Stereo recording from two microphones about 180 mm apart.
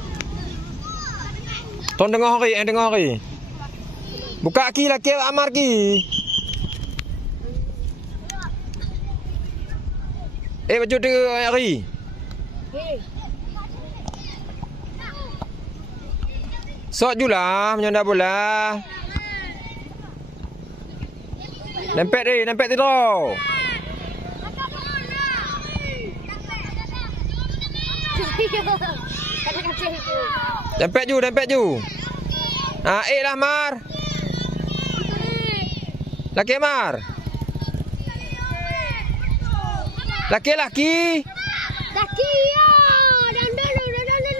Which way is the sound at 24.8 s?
65° left (ahead or behind).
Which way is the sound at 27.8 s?
5° left (ahead or behind).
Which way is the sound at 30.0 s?
10° left (ahead or behind).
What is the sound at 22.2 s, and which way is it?
Speech, 10° left (ahead or behind).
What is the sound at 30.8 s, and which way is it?
Speech, centre (ahead or behind).